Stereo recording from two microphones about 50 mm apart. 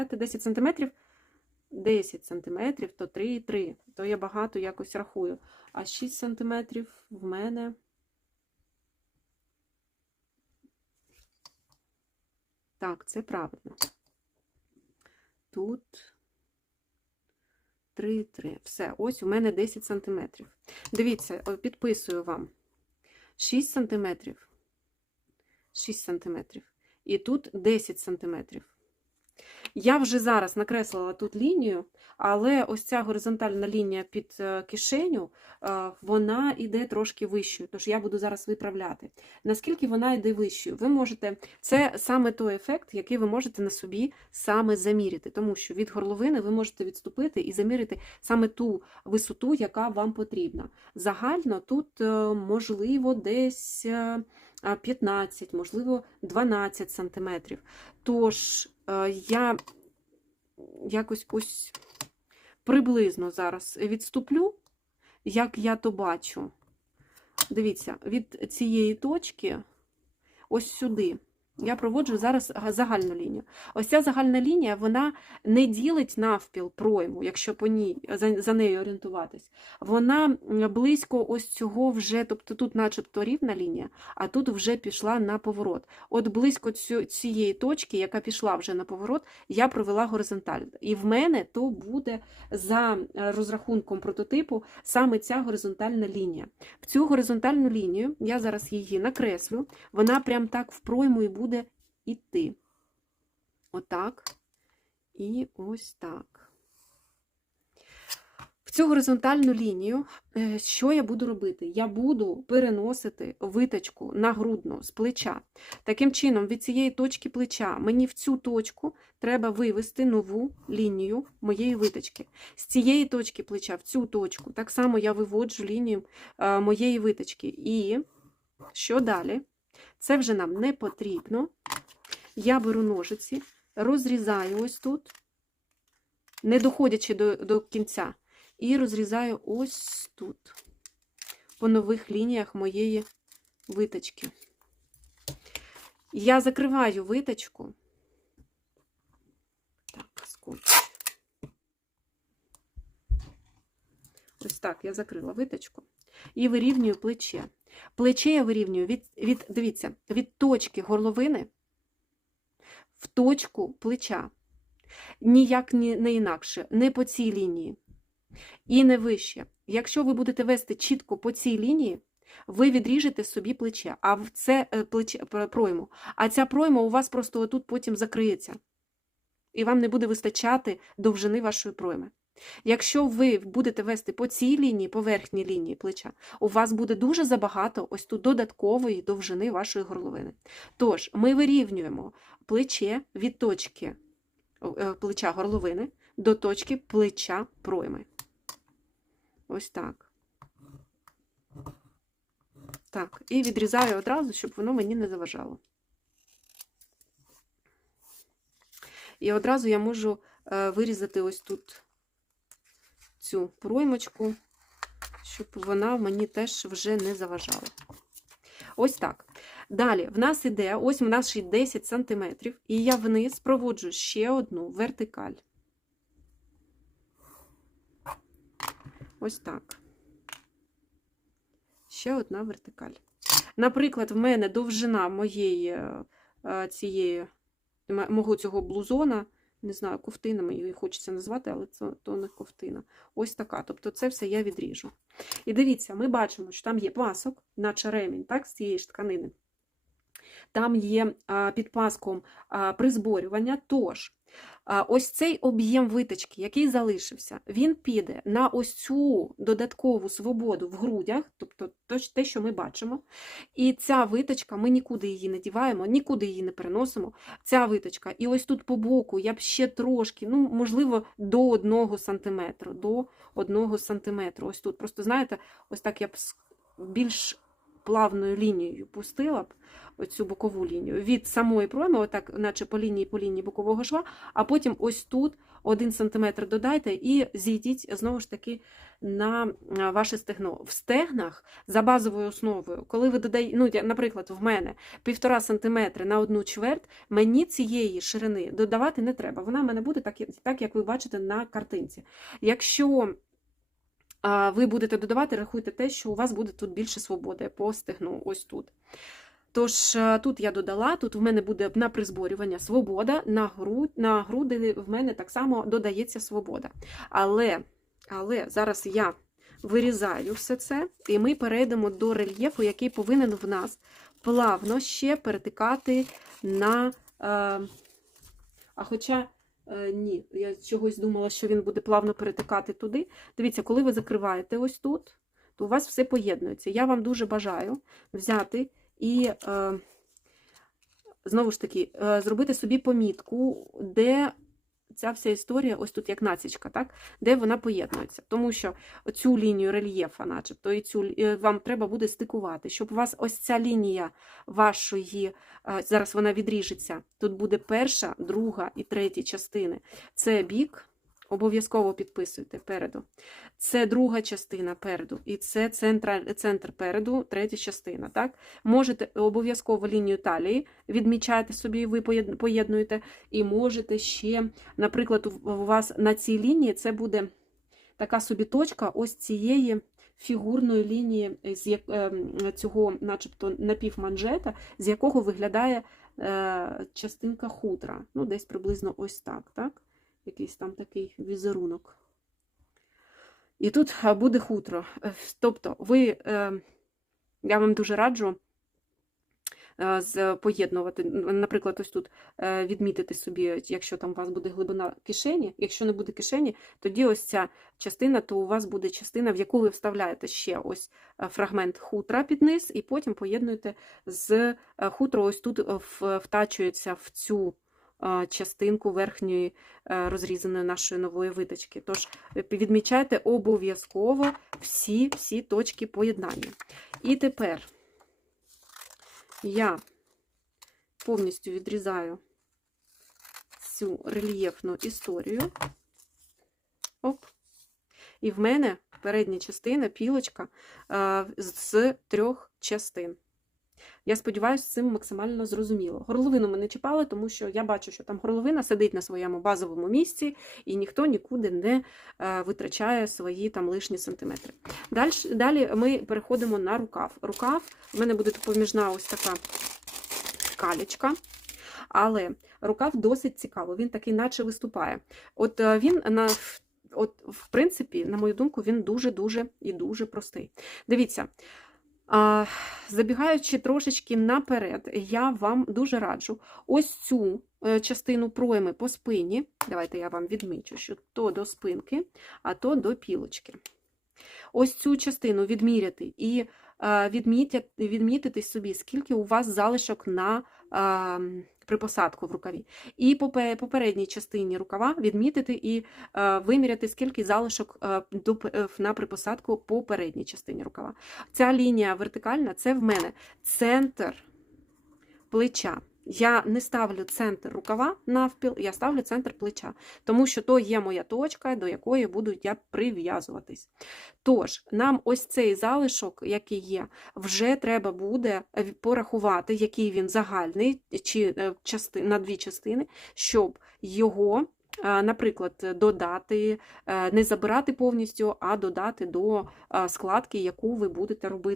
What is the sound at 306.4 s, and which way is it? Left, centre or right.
A woman's voice, centre.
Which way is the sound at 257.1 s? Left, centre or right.
Centre.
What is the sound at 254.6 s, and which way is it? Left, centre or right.
Speech, centre.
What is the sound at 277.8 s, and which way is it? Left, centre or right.
Speech, right.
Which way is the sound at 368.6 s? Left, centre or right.
Right.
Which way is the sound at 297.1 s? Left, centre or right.
Centre.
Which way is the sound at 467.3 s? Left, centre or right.
Centre.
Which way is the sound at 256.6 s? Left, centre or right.
Right.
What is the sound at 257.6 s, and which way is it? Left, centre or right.
Speech, right.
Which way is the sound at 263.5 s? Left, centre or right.
Right.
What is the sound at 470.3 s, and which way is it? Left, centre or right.
Speech, centre.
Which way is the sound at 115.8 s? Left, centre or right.
Centre.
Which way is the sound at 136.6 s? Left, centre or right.
Right.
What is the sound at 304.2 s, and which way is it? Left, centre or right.
Speech, right.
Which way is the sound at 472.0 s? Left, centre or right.
Centre.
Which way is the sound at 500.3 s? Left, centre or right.
Centre.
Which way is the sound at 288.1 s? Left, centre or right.
Right.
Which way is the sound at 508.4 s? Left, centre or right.
Centre.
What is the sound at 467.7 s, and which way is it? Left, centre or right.
Speech, right.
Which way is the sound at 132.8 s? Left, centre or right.
Right.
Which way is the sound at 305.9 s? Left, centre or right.
Right.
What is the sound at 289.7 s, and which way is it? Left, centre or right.
Speech, right.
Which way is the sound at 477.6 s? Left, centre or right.
Right.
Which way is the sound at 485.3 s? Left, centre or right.
Right.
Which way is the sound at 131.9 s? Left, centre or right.
Centre.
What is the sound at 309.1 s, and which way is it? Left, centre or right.
Speech, centre.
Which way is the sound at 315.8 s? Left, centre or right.
Centre.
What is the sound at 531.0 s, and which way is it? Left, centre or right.
Speech, right.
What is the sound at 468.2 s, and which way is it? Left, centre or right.
Speech, right.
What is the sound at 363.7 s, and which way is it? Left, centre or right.
Speech, centre.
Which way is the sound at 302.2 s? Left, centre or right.
Right.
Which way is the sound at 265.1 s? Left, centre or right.
Centre.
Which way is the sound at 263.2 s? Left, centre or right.
Centre.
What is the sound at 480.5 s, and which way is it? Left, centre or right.
Speech, right.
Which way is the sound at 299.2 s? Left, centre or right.
Right.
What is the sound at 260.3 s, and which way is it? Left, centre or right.
Speech, right.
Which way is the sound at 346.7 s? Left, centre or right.
Right.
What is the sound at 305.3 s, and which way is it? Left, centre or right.
Speech, right.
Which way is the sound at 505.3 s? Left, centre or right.
Centre.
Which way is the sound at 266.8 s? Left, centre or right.
Centre.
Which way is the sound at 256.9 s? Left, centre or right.
Centre.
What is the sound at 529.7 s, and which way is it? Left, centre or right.
Speech, centre.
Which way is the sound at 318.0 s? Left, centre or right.
Centre.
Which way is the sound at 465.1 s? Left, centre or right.
Centre.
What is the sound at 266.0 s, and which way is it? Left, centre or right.
Speech, centre.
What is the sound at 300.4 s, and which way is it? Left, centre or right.
Speech, right.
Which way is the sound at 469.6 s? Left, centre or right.
Right.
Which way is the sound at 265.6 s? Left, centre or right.
Centre.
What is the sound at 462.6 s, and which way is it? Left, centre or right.
Speech, right.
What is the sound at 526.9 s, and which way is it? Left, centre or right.
Speech, right.